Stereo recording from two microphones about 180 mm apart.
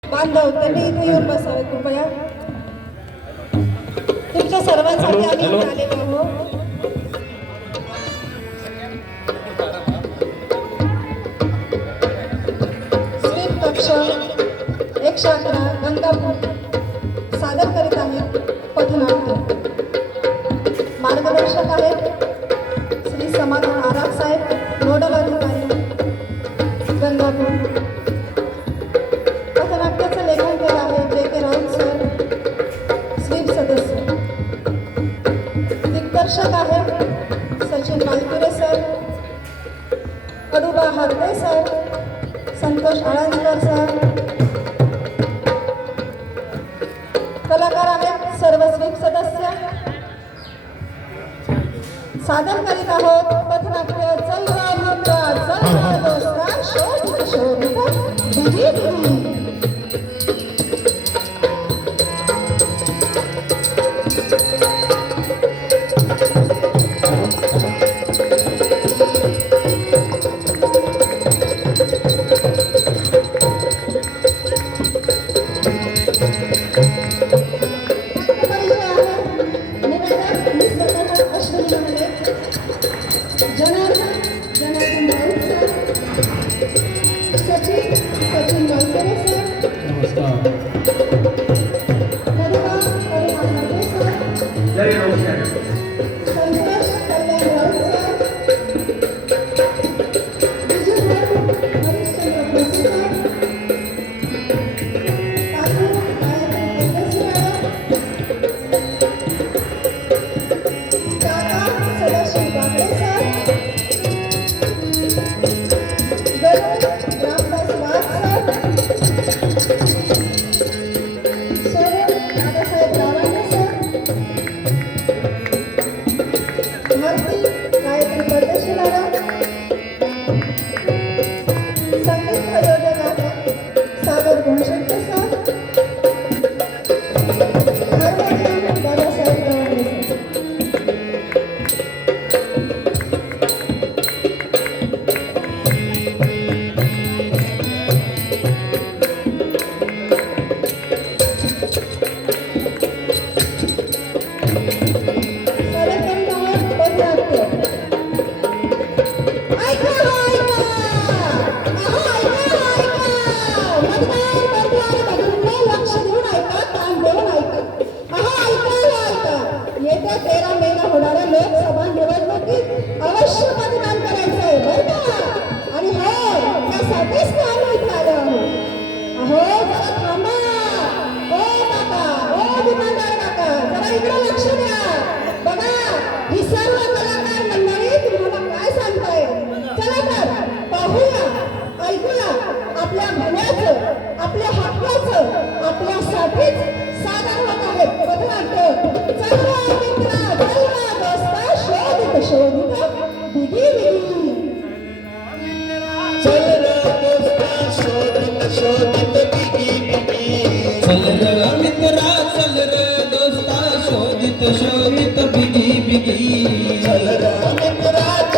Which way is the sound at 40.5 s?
15° left (ahead or behind).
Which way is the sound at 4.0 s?
40° left (ahead or behind).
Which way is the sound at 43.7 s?
10° left (ahead or behind).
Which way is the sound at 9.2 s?
20° left (ahead or behind).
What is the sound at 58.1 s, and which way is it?
Music, 20° left (ahead or behind).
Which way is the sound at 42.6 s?
15° left (ahead or behind).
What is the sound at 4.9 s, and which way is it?
A woman's voice, 15° left (ahead or behind).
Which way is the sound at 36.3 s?
15° left (ahead or behind).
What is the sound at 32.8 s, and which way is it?
Music, 15° left (ahead or behind).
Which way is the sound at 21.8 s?
15° left (ahead or behind).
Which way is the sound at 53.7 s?
15° left (ahead or behind).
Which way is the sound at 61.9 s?
15° left (ahead or behind).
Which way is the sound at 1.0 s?
15° left (ahead or behind).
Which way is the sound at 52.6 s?
15° left (ahead or behind).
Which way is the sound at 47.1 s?
10° left (ahead or behind).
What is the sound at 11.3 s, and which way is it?
Music, 15° left (ahead or behind).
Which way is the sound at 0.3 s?
50° left (ahead or behind).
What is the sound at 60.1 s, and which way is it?
Music, 20° left (ahead or behind).